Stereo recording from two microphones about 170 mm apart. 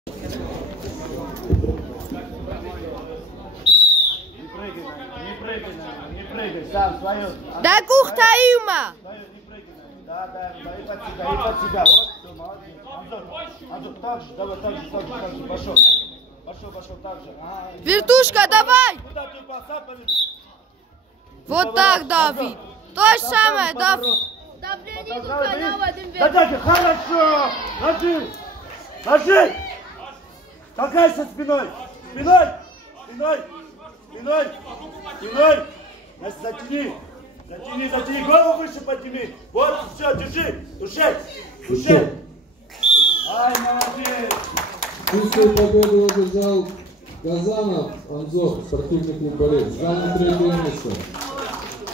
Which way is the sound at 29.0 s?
10° left (ahead or behind).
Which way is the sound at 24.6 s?
60° right (ahead or behind).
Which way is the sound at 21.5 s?
10° right (ahead or behind).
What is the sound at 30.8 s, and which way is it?
A man's voice, 15° left (ahead or behind).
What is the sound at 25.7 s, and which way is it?
Speech, 65° right (ahead or behind).